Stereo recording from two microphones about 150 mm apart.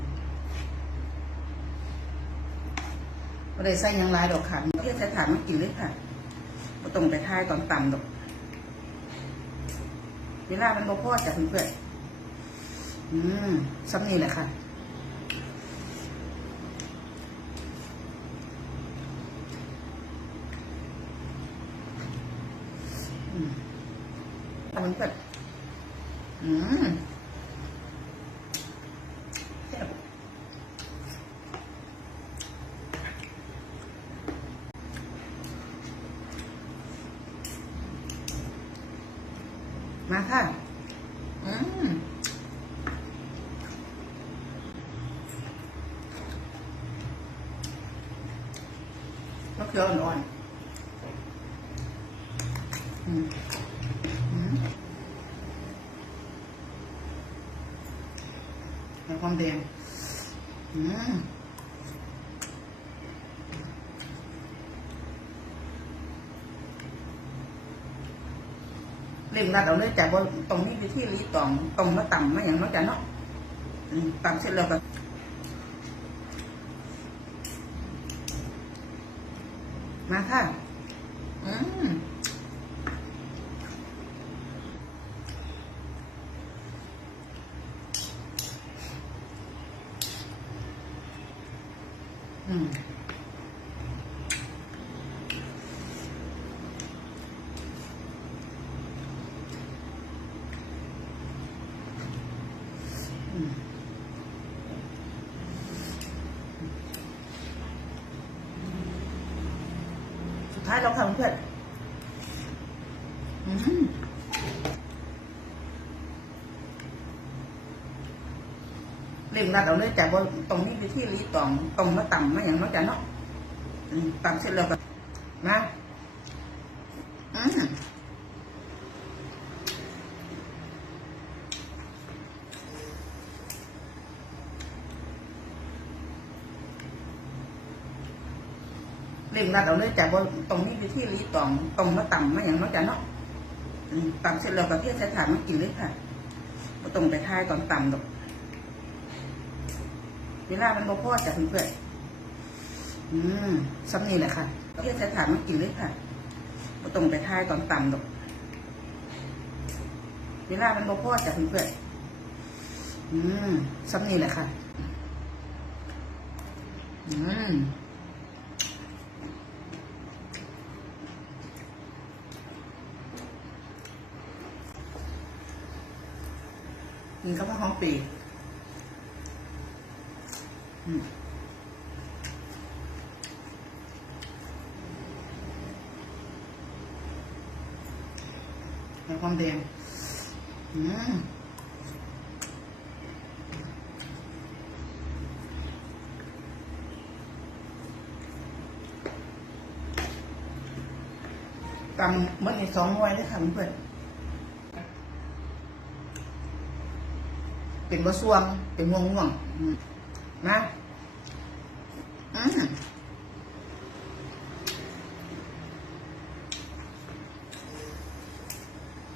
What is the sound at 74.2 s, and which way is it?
Speech, 20° right (ahead or behind).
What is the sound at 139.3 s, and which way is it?
Speech, 20° right (ahead or behind).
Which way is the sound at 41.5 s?
20° right (ahead or behind).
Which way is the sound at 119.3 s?
20° right (ahead or behind).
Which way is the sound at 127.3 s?
15° right (ahead or behind).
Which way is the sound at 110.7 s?
20° right (ahead or behind).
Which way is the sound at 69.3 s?
20° right (ahead or behind).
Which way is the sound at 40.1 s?
15° right (ahead or behind).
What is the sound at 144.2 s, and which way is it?
A woman's voice, 15° right (ahead or behind).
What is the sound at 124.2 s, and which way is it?
A man's voice, 15° right (ahead or behind).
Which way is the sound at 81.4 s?
20° right (ahead or behind).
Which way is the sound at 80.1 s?
15° right (ahead or behind).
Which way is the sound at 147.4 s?
15° right (ahead or behind).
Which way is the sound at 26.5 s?
20° right (ahead or behind).